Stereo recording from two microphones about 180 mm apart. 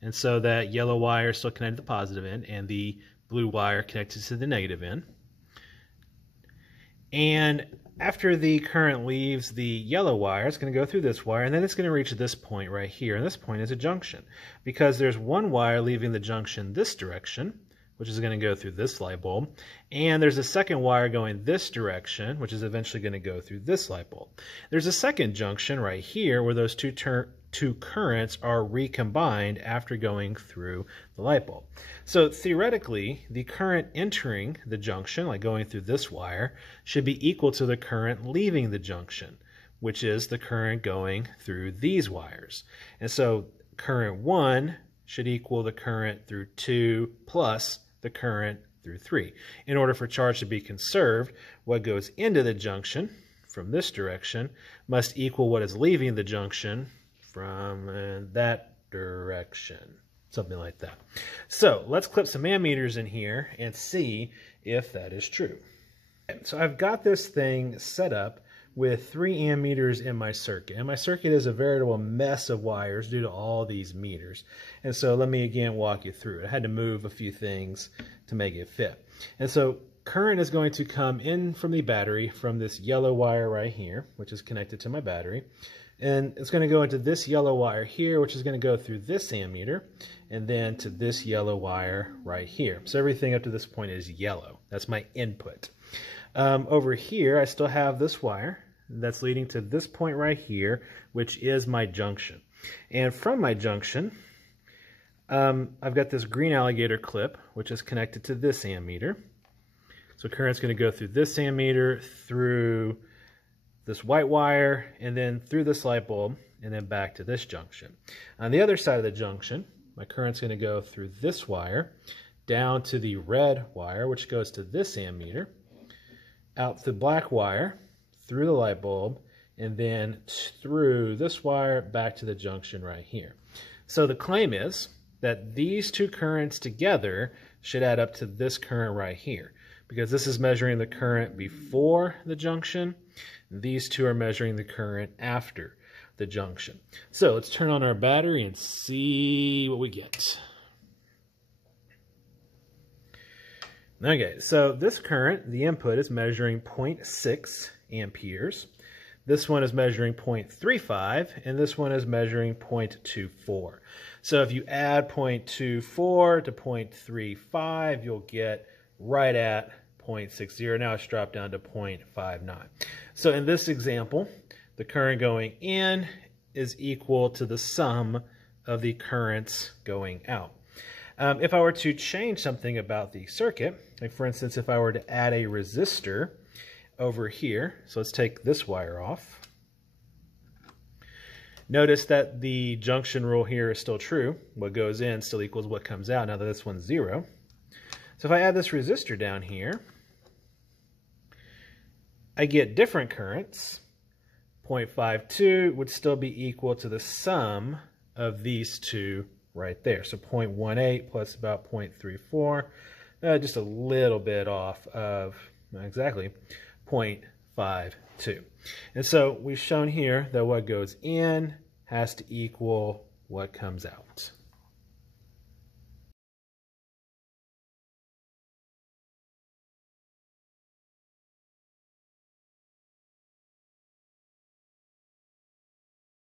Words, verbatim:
And so that yellow wire is still connected to the positive end, and the blue wire connected to the negative end. And after the current leaves the yellow wire, it's going to go through this wire, and then it's going to reach this point right here. And this point is a junction, because there's one wire leaving the junction this direction, which is going to go through this light bulb, and there's a second wire going this direction, which is eventually going to go through this light bulb. There's a second junction right here where those two turn two currents are recombined after going through the light bulb. So theoretically, the current entering the junction, like going through this wire, should be equal to the current leaving the junction, which is the current going through these wires. And so current one should equal the current through two plus the current through three. In order for charge to be conserved, what goes into the junction from this direction must equal what is leaving the junction from uh, that direction, something like that. So let's clip some ammeters in here and see if that is true. So I've got this thing set up with three ammeters in my circuit, and my circuit is a veritable mess of wires due to all these meters. And so let me again walk you through it. I had to move a few things to make it fit. And so current is going to come in from the battery from this yellow wire right here, which is connected to my battery. And it's going to go into this yellow wire here, which is going to go through this ammeter, and then to this yellow wire right here. So everything up to this point is yellow. That's my input. Um, over here, I still have this wire that's leading to this point right here, which is my junction. And from my junction, um, I've got this green alligator clip, which is connected to this ammeter. So current's going to go through this ammeter, through this white wire, and then through this light bulb, and then back to this junction. On the other side of the junction, my current's going to go through this wire, down to the red wire, which goes to this ammeter, out the black wire, through the light bulb, and then through this wire back to the junction right here. So the claim is that these two currents together should add up to this current right here, because this is measuring the current before the junction. These two are measuring the current after the junction. So let's turn on our battery and see what we get. Okay, so this current, the input, is measuring zero point six amperes. This one is measuring zero point three five, and this one is measuring zero point two four. So if you add zero point two four to zero point three five, you'll get right at zero point six zero. Now it's dropped down to zero point five nine. So in this example, the current going in is equal to the sum of the currents going out. Um, if I were to change something about the circuit, like for instance, if I were to add a resistor over here, so let's take this wire off. Notice that the junction rule here is still true. What goes in still equals what comes out, now that this one's zero. So if I add this resistor down here, I get different currents. zero point five two would still be equal to the sum of these two right there. So zero point one eight plus about zero point three four, uh, just a little bit off of, not exactly, zero point five two. And so we've shown here that what goes in has to equal what comes out.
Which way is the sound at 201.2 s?
5° left (ahead or behind).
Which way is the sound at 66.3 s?
10° right (ahead or behind).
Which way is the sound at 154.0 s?
10° right (ahead or behind).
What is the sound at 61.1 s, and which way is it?
Speech, 15° left (ahead or behind).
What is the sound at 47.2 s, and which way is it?
Speech, 5° left (ahead or behind).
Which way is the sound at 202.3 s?
5° left (ahead or behind).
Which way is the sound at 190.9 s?
5° left (ahead or behind).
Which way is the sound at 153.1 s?
5° left (ahead or behind).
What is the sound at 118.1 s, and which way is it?
Speech, centre (ahead or behind).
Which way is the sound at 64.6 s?
15° left (ahead or behind).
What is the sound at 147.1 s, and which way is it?
Speech, 20° right (ahead or behind).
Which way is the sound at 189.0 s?
10° left (ahead or behind).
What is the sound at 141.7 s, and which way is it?
Speech, centre (ahead or behind).